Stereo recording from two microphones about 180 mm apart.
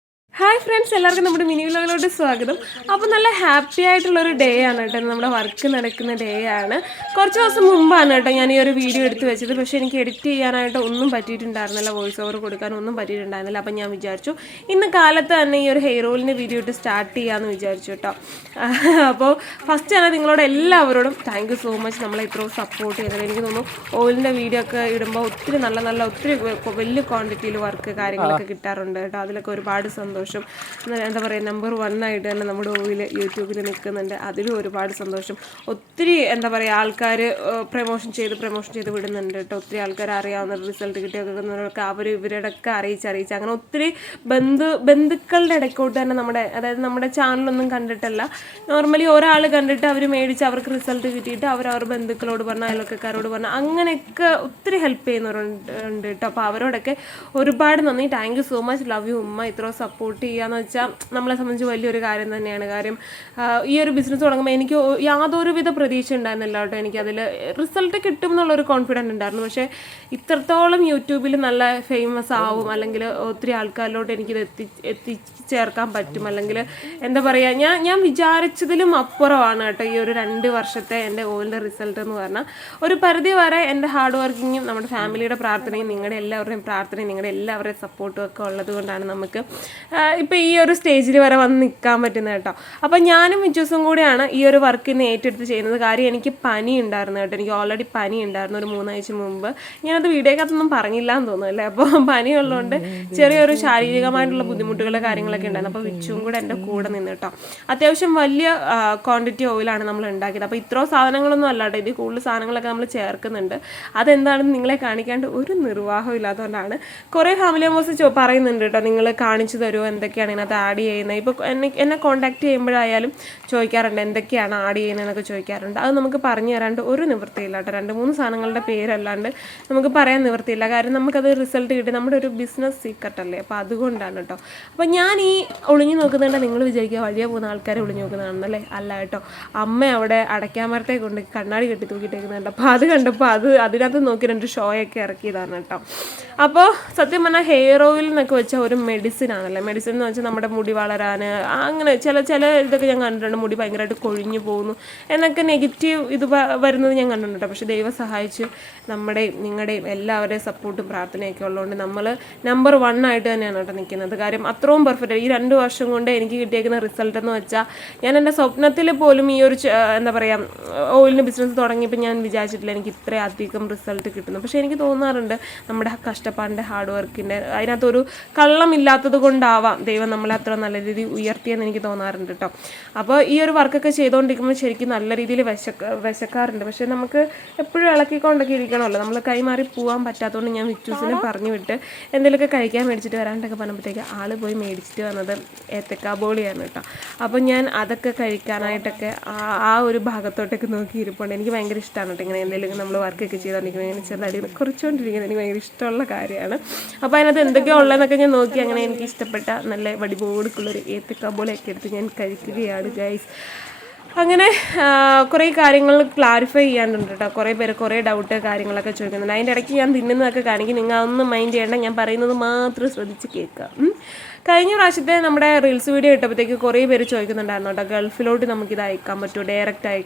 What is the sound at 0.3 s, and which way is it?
Speech, 5° left (ahead or behind).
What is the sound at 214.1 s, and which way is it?
A woman's voice, centre (ahead or behind).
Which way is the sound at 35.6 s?
Centre (ahead or behind).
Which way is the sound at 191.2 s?
Centre (ahead or behind).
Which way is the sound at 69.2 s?
5° right (ahead or behind).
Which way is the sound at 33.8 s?
Centre (ahead or behind).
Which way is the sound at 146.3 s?
5° right (ahead or behind).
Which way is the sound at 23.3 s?
10° right (ahead or behind).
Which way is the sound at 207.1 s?
Centre (ahead or behind).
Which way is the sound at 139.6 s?
5° right (ahead or behind).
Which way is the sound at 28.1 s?
20° right (ahead or behind).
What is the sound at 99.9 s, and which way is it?
A woman's voice, centre (ahead or behind).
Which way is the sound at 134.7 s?
5° right (ahead or behind).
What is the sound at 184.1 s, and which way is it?
Speech, centre (ahead or behind).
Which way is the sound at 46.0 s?
Centre (ahead or behind).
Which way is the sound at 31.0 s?
10° left (ahead or behind).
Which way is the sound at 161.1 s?
Centre (ahead or behind).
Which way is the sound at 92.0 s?
Centre (ahead or behind).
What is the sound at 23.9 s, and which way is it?
Speech, 5° right (ahead or behind).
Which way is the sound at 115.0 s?
5° left (ahead or behind).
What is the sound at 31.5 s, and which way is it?
Speech, centre (ahead or behind).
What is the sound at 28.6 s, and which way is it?
Speech, centre (ahead or behind).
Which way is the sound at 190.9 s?
15° right (ahead or behind).